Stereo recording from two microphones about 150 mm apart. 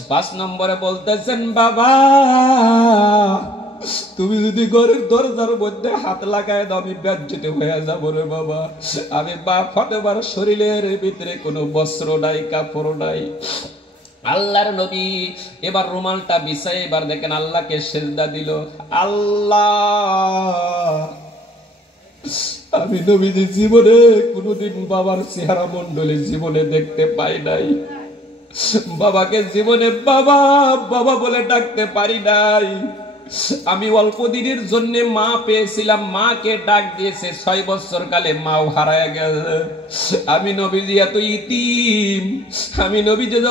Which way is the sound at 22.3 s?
35° left (ahead or behind).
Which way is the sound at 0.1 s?
40° left (ahead or behind).